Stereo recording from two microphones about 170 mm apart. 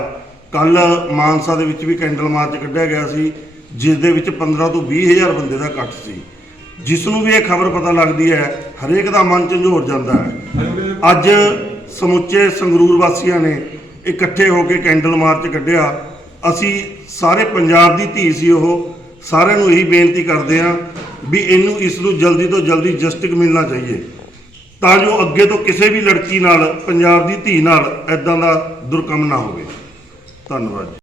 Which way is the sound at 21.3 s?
15° left (ahead or behind).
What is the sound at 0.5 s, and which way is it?
A man's voice, 15° left (ahead or behind).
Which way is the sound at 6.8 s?
15° left (ahead or behind).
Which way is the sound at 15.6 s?
15° left (ahead or behind).